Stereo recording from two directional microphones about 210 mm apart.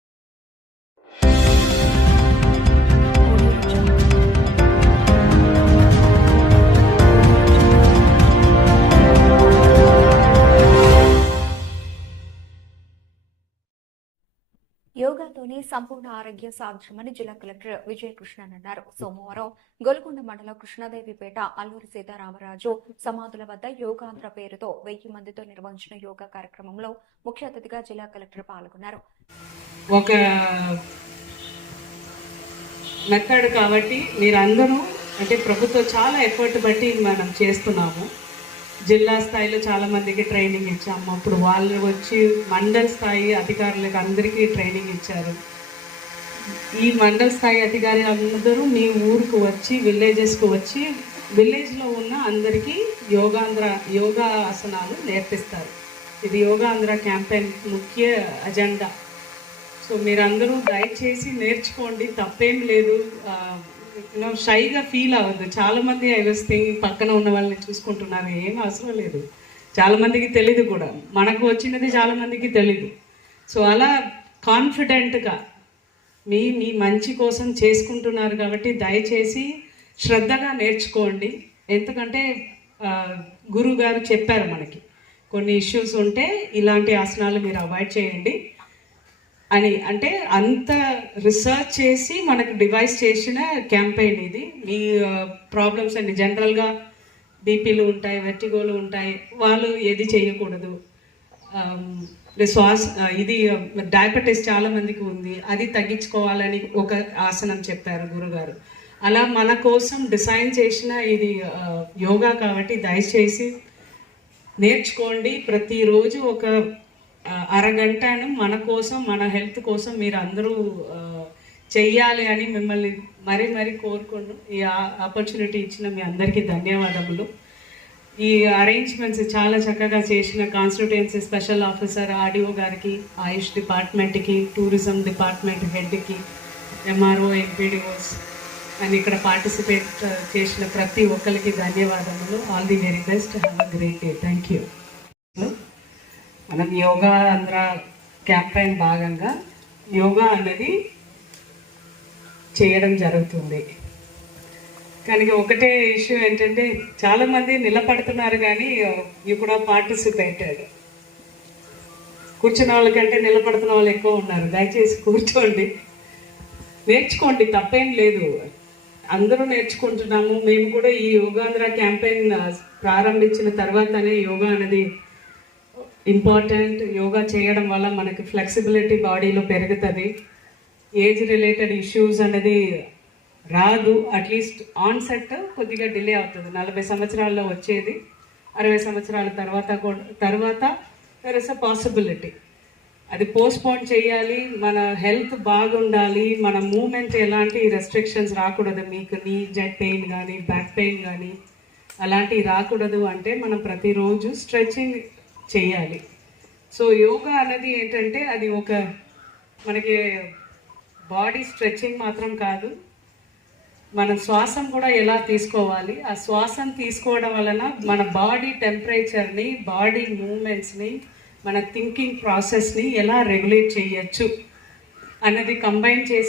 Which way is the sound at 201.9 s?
50° right (ahead or behind).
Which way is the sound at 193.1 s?
45° right (ahead or behind).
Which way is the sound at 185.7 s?
40° right (ahead or behind).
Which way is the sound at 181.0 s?
45° right (ahead or behind).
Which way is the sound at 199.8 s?
45° right (ahead or behind).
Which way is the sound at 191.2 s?
50° right (ahead or behind).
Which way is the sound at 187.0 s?
50° right (ahead or behind).